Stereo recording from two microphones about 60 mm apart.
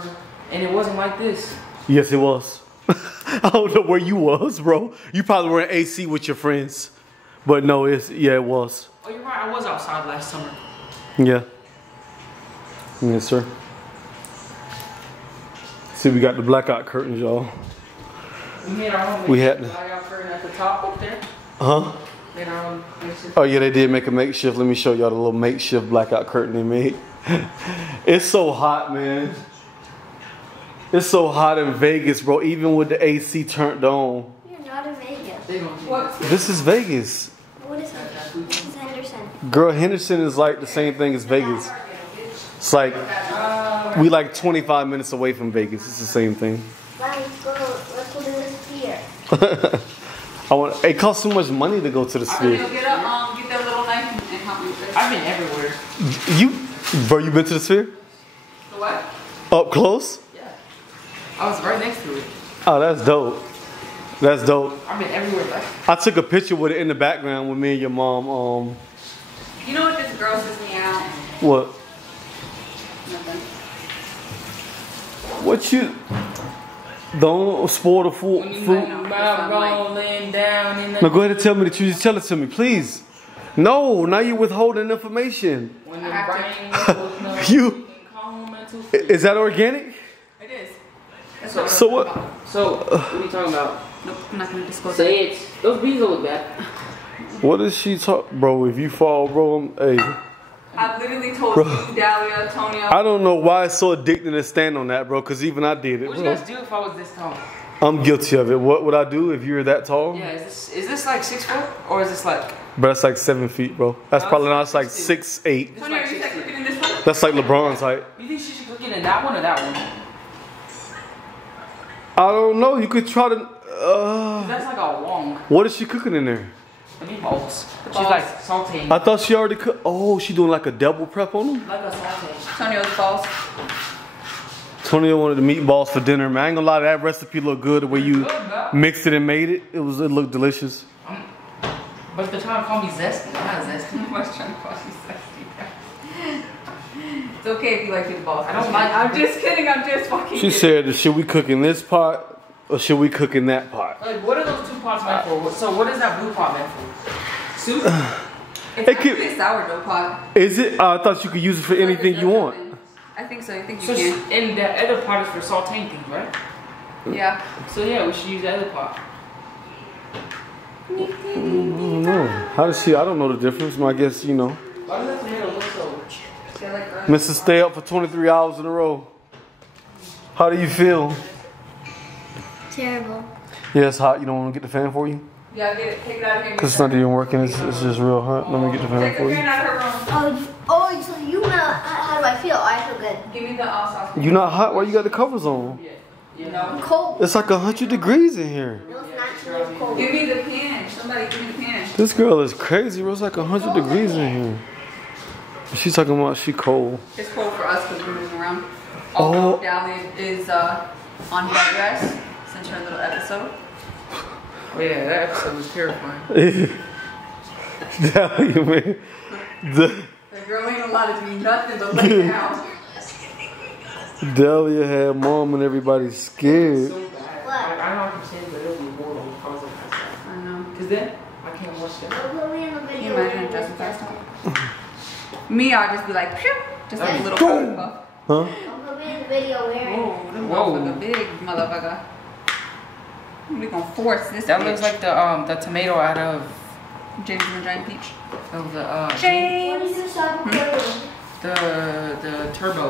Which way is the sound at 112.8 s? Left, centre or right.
Right.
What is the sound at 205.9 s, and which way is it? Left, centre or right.
A man's voice, centre.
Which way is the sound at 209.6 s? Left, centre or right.
Centre.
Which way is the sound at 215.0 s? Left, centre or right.
Right.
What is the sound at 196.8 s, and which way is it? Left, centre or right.
A woman's voice, centre.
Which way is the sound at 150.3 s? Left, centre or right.
Right.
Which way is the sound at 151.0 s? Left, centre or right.
Right.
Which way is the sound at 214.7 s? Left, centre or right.
Right.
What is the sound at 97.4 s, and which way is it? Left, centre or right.
Speech, right.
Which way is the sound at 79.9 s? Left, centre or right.
Right.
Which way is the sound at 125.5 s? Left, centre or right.
Centre.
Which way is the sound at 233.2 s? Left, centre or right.
Left.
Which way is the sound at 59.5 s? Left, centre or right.
Centre.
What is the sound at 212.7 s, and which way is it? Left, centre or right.
Speech, centre.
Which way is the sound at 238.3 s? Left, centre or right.
Right.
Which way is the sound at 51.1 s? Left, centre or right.
Centre.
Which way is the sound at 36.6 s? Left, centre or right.
Centre.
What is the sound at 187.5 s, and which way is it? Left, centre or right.
A man's voice, centre.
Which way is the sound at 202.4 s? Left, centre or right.
Centre.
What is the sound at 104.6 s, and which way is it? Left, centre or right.
A man's voice, right.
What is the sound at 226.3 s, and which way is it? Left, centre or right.
Music, right.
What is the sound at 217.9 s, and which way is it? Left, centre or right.
Speech, right.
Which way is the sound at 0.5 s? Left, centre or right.
Right.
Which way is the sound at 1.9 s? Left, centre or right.
Right.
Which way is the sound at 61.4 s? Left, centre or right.
Centre.